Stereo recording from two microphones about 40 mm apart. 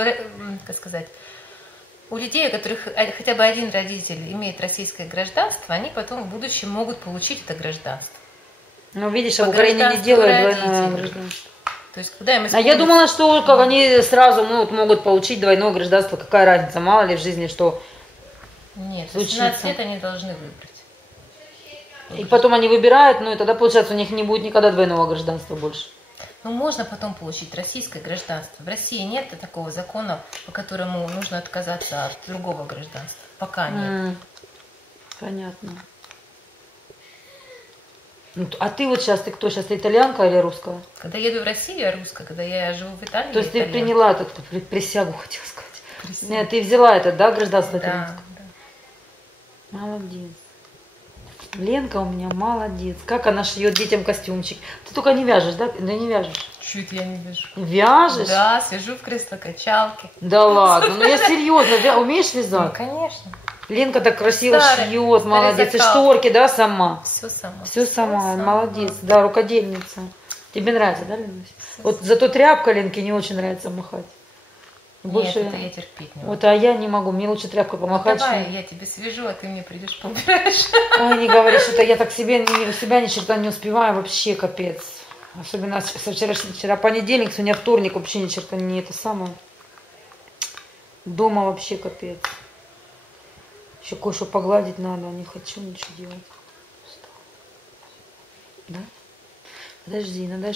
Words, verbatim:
как сказать, у людей, у которых хотя бы один родитель имеет российское гражданство, они потом в будущем могут получить это гражданство. Ну, видишь, а в Украине не делают двойное гражданство. То есть, когда им исполнится... А я думала, что как они сразу могут, могут получить двойное гражданство. Какая разница, мало ли в жизни что Нет, случится. семнадцать лет они должны выбрать. И потом они выбирают, ну и тогда, получается, у них не будет никогда двойного гражданства больше. Ну, можно потом получить российское гражданство. В России нет такого закона, по которому нужно отказаться от другого гражданства. Пока нет. Mm, понятно. А ты вот сейчас, ты кто сейчас, ты итальянка или русская? Когда еду в Россию, я русская. Когда я живу в Италии, то есть ты приняла эту присягу, хотела сказать. Присягу. Нет, ты взяла это, да, гражданство итальянское? Да, да. Молодец. Ленка у меня молодец. Как она шьет детям костюмчик. Ты только не вяжешь, да? Да не вяжешь. Чуть я не вяжу. Вяжешь? Да, свяжу в кресло-качалке. Да ладно, ну я серьезно. Умеешь вязать? Ну, конечно. Ленка так красиво старый, шьет, молодец. И шторки, да, сама? Все сама. Все сама, Все молодец. Сама. Да, рукодельница. Тебе нравится, да, Лена? Вот зато тряпка Ленке не очень нравится махать. Больше... Нет, это я терпеть не могу. Вот, а я не могу, мне лучше тряпкой помахать. Ну, давай, чем... я тебе свяжу, а ты мне придешь поубираешь. Ой, не говори, что-то я так себе, не, себя ни черта не успеваю, вообще капец. Особенно со вчерашнего, вчера понедельник, сегодня вторник, вообще ни черта не это самое. Дома вообще капец. Еще кое-что погладить надо, не хочу ничего делать. Да? Подожди, надо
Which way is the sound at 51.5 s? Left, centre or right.
Centre.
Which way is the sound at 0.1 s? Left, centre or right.
Left.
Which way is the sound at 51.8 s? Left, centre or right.
Centre.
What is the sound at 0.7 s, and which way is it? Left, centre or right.
A woman's voice, left.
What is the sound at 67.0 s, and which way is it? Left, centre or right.
Speech, left.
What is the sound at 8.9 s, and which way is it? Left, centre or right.
Speech, centre.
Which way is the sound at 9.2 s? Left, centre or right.
Centre.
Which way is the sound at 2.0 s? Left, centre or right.
Left.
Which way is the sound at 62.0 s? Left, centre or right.
Centre.